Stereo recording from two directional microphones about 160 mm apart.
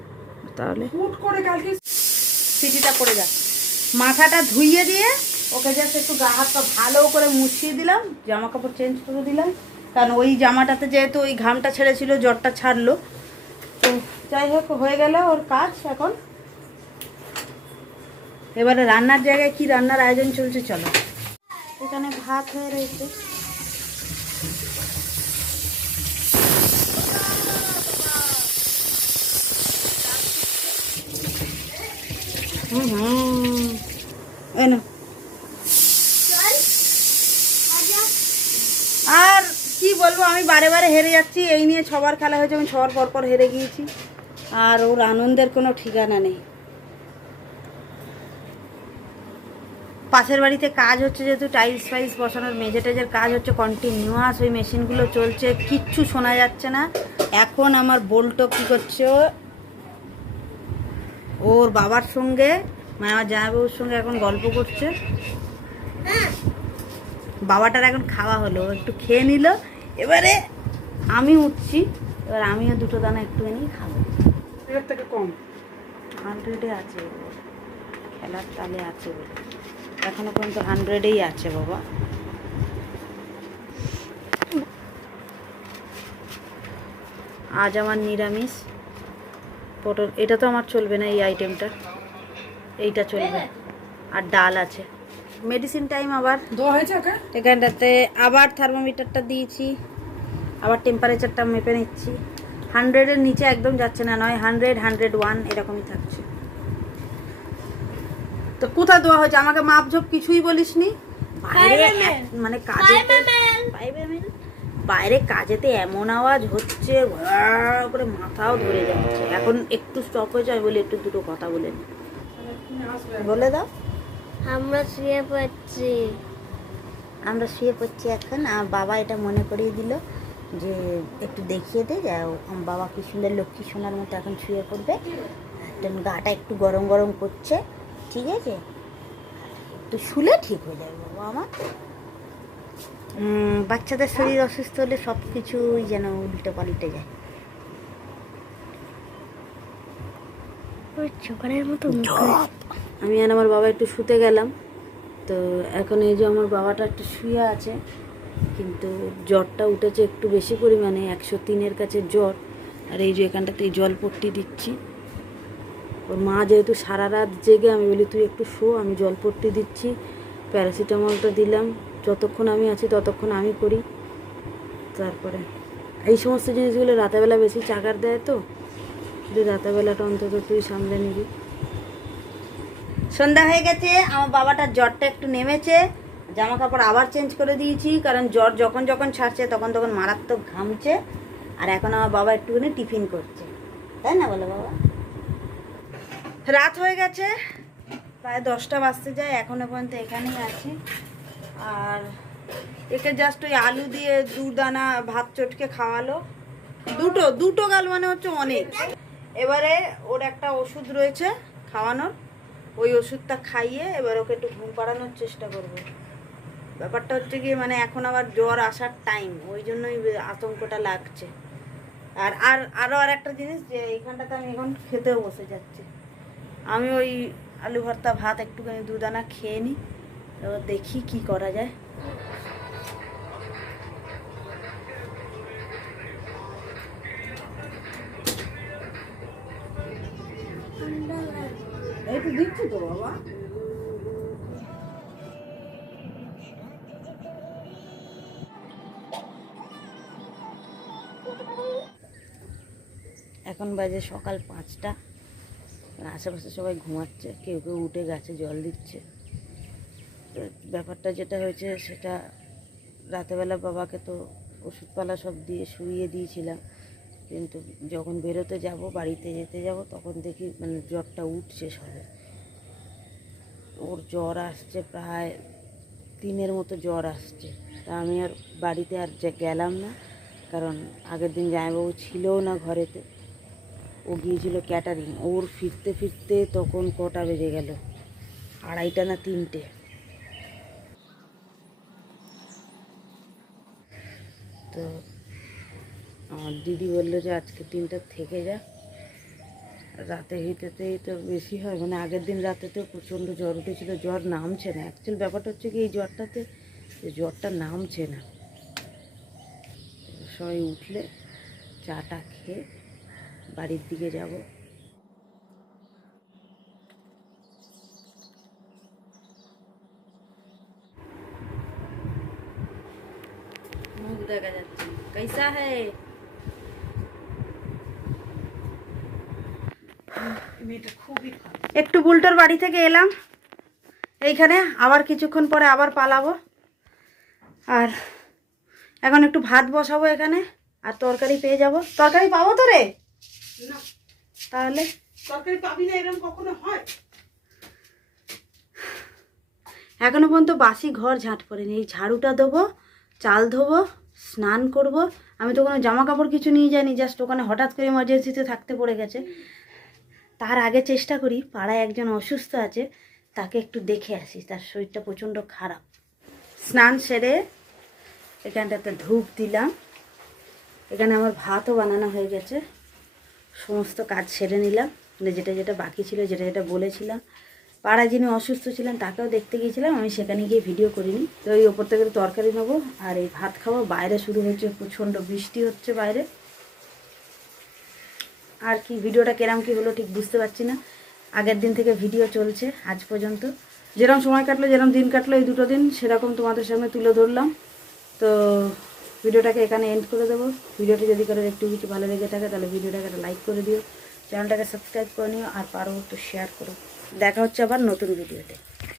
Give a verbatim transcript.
তাহলে হুট করে কালকে সিটিটা পড়ে যাচ্ছে। মাথাটা ধুইয়ে দিয়ে ওকে জাস্ট একটু গা হাত পা ভালো করে মুছিয়ে দিলাম, জামা কাপড় চেঞ্জ করে দিলাম, কারণ ওই জামাটাতে যেহেতু ওই ঘামটা ছেড়েছিল জ্বরটা ছাড়লো। তো যাই হোক হয়ে গেল ওর কাজ। এখন এবারে রান্নার জায়গায় কি রান্নার আয়োজন চলছে চলো। এখানে ভাত হয়ে রয়েছে, হুম হুম এই না আর কি বলবো, আমি বারে বারে হেরে যাচ্ছি, এই নিয়ে ছবার খেলা হয়েছে, আমি ছবার পর পর হেরে গিয়েছি, আর ওর আনন্দের কোনো ঠিকানা নেই। পাশের বাড়িতে কাজ হচ্ছে যেহেতু টাইলস ফাইলস বসানোর মেঝে টেজের কাজ হচ্ছে কন্টিনিউয়াস, ওই মেশিনগুলো চলছে, কিচ্ছু শোনা যাচ্ছে না। এখন আমার বল্টো কী করছে, ওর বাবার সঙ্গে মানে আমার জামাইবাবুর সঙ্গে এখন গল্প করছে। বাবাটার এখন খাওয়া হলো, একটু খেয়ে নিল, এবারে আমি উঠছি, এবার আমিও দুটো দানা একটুখানি খাবো, এর থেকে কম হান্ড্রেডে আছে, খেলার তালে আছে বলে এখনো পর্যন্ত হান্ড্রেডেই আছে বাবা। আজ আমার নিরামিষ পটল, এটা তো আমার চলবে না, এই আইটেমটা এইটা চলবে, আর ডাল আছে। মেডিসিন টাইম আবার এখানটাতে আবার থার্মোমিটারটা দিয়েছি, আবার টেম্পারেচারটা মেপে নিচ্ছি। হান্ড্রেডের নিচে একদম যাচ্ছে না, নয় হান্ড্রেড হান্ড্রেড ওয়ান এরকমই থাকছে। তো কোথায় দেওয়া হয়েছে, আমাকে মাপঝোপ কিছুই বলিস নি, বাইরে মানে কাজেতে বাইরে কাজেতে এমন আওয়াজ হচ্ছে করে মাথাও ধরে যাচ্ছে। এখন একটু স্টপ হয়েছে, আমি বলি একটু দুটো কথা বলে নি, বলে দাও। আমরা শুয়ে পড়ছি আমরা শুয়ে পড়ছি এখন, আর বাবা এটা মনে করিয়ে দিল যে একটু দেখিয়ে দে, যাও বাবা কি সুন্দর লক্ষ্মী সোনার মতো এখন শুয়ে পড়বে, গাটা একটু গরম গরম করছে, ঠিক আছে, একটু শুলে ঠিক হয়ে যাবে বাবা আমার। বাচ্চাদের শরীর অসুস্থ হলে সব কিছুই যেন উল্টে পাল্টে যায়, চোখের মতো। আমি আর আমার বাবা একটু শুতে গেলাম, তো এখন এই যে আমার বাবাটা একটু শুয়ে আছে, কিন্তু জ্বরটা উঠেছে একটু বেশি পরিমাণে, একশো তিনের কাছে জ্বর। আর এই যে এখানটাতে জল পট্টি দিচ্ছি, ওর মা যেহেতু সারা রাত জেগে, আমি বলি তুই একটু শো, আমি জল পট্টি দিচ্ছি, প্যারাসিটামলটা দিলাম, যতক্ষণ আমি আছি ততক্ষণ আমি করি। তারপরে এই সমস্ত জিনিসগুলো রাতেরবেলা বেশি চাকার দেয়, তো যদি রাতেরবেলাটা অন্তত তুই সামলে নিবি। সন্ধ্যা হয়ে গেছে, আমার বাবাটার জ্বরটা একটু নেমেছে, জামা কাপড় আবার চেঞ্জ করে দিয়েছি, কারণ জ্বর যখন যখন ছাড়ছে তখন তখন মারাত্মক ঘামছে। আর এখন আমার বাবা একটুখানি টিফিন করছে, তাই না বলো বাবা? রাত হয়ে গেছে, প্রায় দশটা বাজতে যায়, এখনো পর্যন্ত এখানেই আছি। আর একে জাস্ট ওই আলু দিয়ে দু দানা ভাত চটকে খাওয়ালো, দুটো দুটো গাল মানে হচ্ছে অনেক। এবারে ওর একটা ওষুধ রয়েছে খাওয়ানোর, ওই ওষুধটা খাইয়ে এবার ওকে একটু ঘুম পাড়ানোর চেষ্টা করবো। ব্যাপারটা হচ্ছে কি মানে এখন আবার জ্বর আসার টাইম, ওই জন্যই আতঙ্কটা লাগছে। আর আর আরও আর একটা জিনিস, যে এইখানটাতে আমি এখন খেতেও বসে যাচ্ছি। আমি ওই আলু ভর্তা ভাত একটুখানি দুদানা খেয়ে নিই, এবার দেখি কি করা যায়। এই তো দিচ্ছি তো বাবা। এখন বাজে সকাল পাঁচটা, আশেপাশে সবাই ঘুমাচ্ছে, কেউ কেউ উঠে গাছে জল দিচ্ছে। তো ব্যাপারটা যেটা হয়েছে সেটা, রাতেবেলা বাবাকে তো ওষুধপালা সব দিয়ে শুইয়ে দিয়েছিলাম, কিন্তু যখন বেরোতে যাব, বাড়িতে যেতে যাব, তখন দেখি মানে জ্বরটা উঠছে সবে। ওর জ্বর আসছে, প্রায় তিনের মতো জ্বর আসছে। তা আমি আর বাড়িতে আর গেলাম না, কারণ আগের দিন জামাইবাবু ছিলও না ঘরেতে, ও গিয়েছিল ক্যাটারিং। ওর ফিরতে ফিরতে তখন কটা বেজে গেল, আড়াইটা না তিনটে। তো আমার দিদি বললো যে আজকে তিনটার থেকে যা, রাতে হিতেতেই তো বেশি হয়, মানে আগের দিন রাতেতেও প্রচণ্ড জ্বর উঠেছিল, জ্বর নামছে না। অ্যাকচুয়াল ব্যাপারটা হচ্ছে কি এই জ্বরটাতে জ্বরটা নামছে না। সবাই উঠলে চাটা খেয়ে বাড়ির দিকে যাব। মুখ দেখা যাচ্ছে, कैसा है? একটু বুলটোর বাড়ি থেকে এলাম এইখানে, আবার কিছুক্ষণ পরে আবার পালাবো। আর এখন একটু ভাত বসাবো এখানে, আর তরকারি পেয়ে যাব। তরকারি পাবো তো রে? না। তাহলে তরকারি পাবি না, এরকম কখনো হয়? এখনো পর্যন্ত বাসি ঘর ঝাঁট পড়েনি। এই ঝাড়ুটা দেবো, চাল ধোবো, স্নান করব। আমি তো কোনো জামা কাপড় কিছু নিয়ে যাইনি, জাস্ট ওখানে হঠাৎ করে এমার্জেন্সিতে থাকতে পড়ে গেছে। তার আগে চেষ্টা করি, পাড়ায় একজন অসুস্থ আছে, তাকে একটু দেখে আসি, তার শরীরটা প্রচণ্ড খারাপ। স্নান সেরে এখানটাতে ধূপ দিলাম, এখানে আমার ভাতও বানানো হয়ে গেছে, সমস্ত কাজ সেরে নিলাম, মানে যেটা যেটা বাকি ছিল, যেটা যেটা বলেছিলাম। পাড়ায় যিনি অসুস্থ ছিলেন তাকেও দেখতে গিয়েছিলাম, আমি সেখানে গিয়ে ভিডিও করিনি। তো ওই ওপর থেকে তরকারি নেবো আর এই ভাত খাবো। বাইরে শুরু হচ্ছে, প্রচণ্ড বৃষ্টি হচ্ছে বাইরে। আর কি ভিডিওটা কেরাম কি হলো ঠিক বুঝতে পারছি না। আগের দিন থেকে ভিডিও চলছে আজ পর্যন্ত, যেরকম সময় কাটলো, যেরকম দিন কাটলো এই দুটো দিন, সেরকম তোমাদের সামনে তুলে ধরলাম। তো ভিডিওটাকে এখানে এন্ড করে দেবো। ভিডিওটি যদি কারোর একটু কিছু ভালো লেগে থাকে তাহলে ভিডিওটাকে একটা লাইক করে দিও, চ্যানেলটাকে সাবস্ক্রাইব করে নিও, আর পারো তো শেয়ার করো। দেখা হচ্ছে আবার নতুন ভিডিওতে।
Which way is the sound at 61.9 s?
15° left (ahead or behind).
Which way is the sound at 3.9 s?
Centre (ahead or behind).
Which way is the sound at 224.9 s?
20° right (ahead or behind).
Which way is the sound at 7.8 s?
15° right (ahead or behind).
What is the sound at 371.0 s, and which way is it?
Speech, 20° right (ahead or behind).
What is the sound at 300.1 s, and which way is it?
Speech, 5° left (ahead or behind).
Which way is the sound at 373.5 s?
5° left (ahead or behind).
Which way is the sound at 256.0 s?
5° left (ahead or behind).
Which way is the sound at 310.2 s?
10° left (ahead or behind).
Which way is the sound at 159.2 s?
10° left (ahead or behind).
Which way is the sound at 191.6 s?
5° right (ahead or behind).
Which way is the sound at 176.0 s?
15° left (ahead or behind).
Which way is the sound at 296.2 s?
Centre (ahead or behind).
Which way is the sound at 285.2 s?
10° right (ahead or behind).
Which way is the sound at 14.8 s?
10° left (ahead or behind).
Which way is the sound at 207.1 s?
Centre (ahead or behind).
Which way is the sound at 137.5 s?
15° left (ahead or behind).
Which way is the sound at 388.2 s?
5° left (ahead or behind).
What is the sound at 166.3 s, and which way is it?
Speech, 15° left (ahead or behind).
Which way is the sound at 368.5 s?
5° right (ahead or behind).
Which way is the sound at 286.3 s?
5° left (ahead or behind).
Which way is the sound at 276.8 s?
5° left (ahead or behind).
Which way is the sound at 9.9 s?
Centre (ahead or behind).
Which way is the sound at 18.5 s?
5° left (ahead or behind).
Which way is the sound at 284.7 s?
Centre (ahead or behind).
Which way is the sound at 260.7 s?
5° left (ahead or behind).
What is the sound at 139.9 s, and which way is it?
A woman's voice, 20° left (ahead or behind).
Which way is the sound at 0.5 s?
Centre (ahead or behind).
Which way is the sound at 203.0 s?
10° right (ahead or behind).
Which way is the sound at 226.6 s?
5° left (ahead or behind).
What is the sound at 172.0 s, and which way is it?
Speech, 15° left (ahead or behind).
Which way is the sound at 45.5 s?
50° left (ahead or behind).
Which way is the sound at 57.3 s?
40° left (ahead or behind).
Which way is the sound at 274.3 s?
10° left (ahead or behind).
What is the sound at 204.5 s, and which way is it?
A woman's voice, 5° right (ahead or behind).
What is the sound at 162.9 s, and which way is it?
Speech, 45° left (ahead or behind).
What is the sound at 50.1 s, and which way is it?
A woman's voice, 10° left (ahead or behind).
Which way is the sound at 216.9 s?
5° right (ahead or behind).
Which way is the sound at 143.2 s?
15° left (ahead or behind).